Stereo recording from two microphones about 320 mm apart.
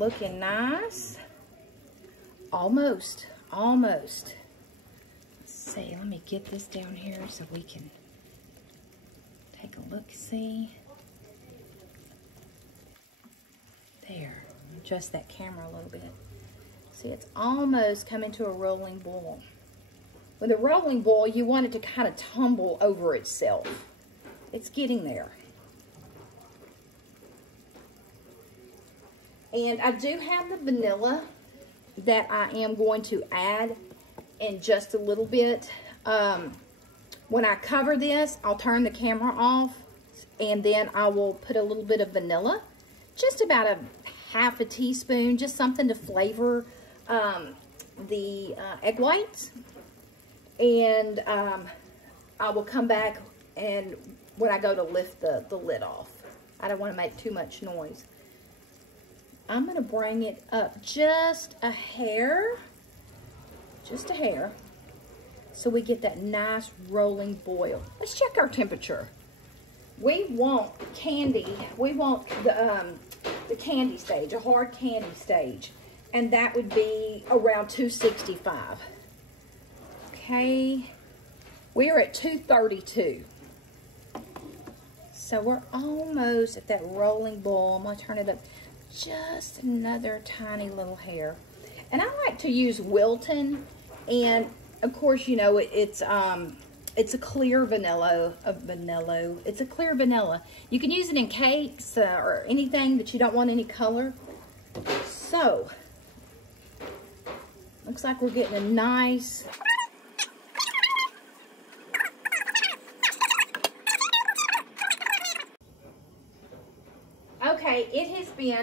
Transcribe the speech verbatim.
Looking nice. Almost, almost. Let's see, let me get this down here so we can take a look, see. There, adjust that camera a little bit. See, it's almost coming to a rolling boil. With a rolling boil, you want it to kind of tumble over itself. It's getting there. And I do have the vanilla that I am going to add in just a little bit. Um, when I cover this, I'll turn the camera off and then I will put a little bit of vanilla, just about a half a teaspoon, just something to flavor um, the uh, egg whites. And um, I will come back and when I go to lift the, the lid off. I don't want to make too much noise. I'm going to bring it up just a hair, just a hair, so we get that nice rolling boil. Let's check our temperature. We want candy, we want the, um, the candy stage, a hard candy stage, and that would be around two sixty-five. Okay, we are at two thirty-two. So we're almost at that rolling boil. I'm going to turn it up just another tiny little hair. And I like to use Wilton, and of course, you know, it, it's um it's a clear vanilla, a vanilla. It's a clear vanilla. You can use it in cakes uh, or anything that you don't want any color. So, looks like we're getting a nice okay, it has been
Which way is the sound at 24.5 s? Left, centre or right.
Centre.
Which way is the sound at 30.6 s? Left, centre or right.
Centre.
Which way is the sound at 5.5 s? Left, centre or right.
Left.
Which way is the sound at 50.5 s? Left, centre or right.
Centre.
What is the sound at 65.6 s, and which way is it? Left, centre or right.
Speech, centre.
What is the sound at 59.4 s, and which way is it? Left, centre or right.
Speech, centre.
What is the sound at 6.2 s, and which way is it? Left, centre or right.
A woman's voice, left.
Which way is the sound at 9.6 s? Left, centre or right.
Left.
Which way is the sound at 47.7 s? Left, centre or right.
Centre.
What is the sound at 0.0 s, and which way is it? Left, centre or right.
Speech, centre.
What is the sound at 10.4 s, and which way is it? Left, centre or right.
Speech, left.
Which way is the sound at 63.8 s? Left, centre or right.
Centre.